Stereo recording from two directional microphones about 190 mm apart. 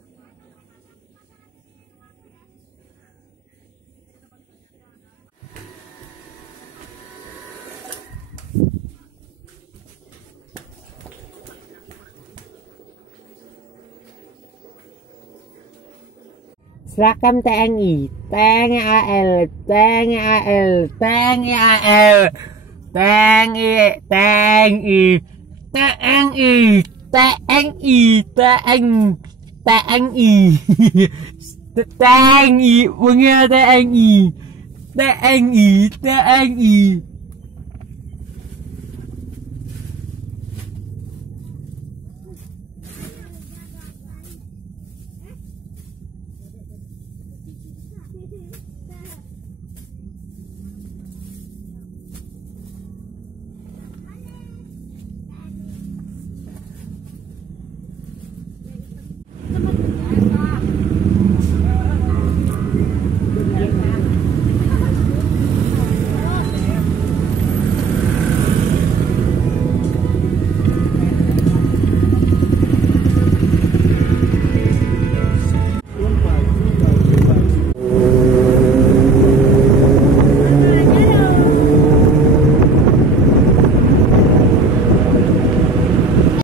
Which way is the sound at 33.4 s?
30° right (ahead or behind).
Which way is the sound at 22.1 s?
15° right (ahead or behind).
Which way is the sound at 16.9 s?
55° left (ahead or behind).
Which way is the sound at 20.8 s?
15° left (ahead or behind).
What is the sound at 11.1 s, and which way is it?
Music, 5° left (ahead or behind).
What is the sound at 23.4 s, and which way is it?
Speech, 5° right (ahead or behind).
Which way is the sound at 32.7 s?
40° right (ahead or behind).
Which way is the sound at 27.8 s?
35° right (ahead or behind).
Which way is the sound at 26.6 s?
20° right (ahead or behind).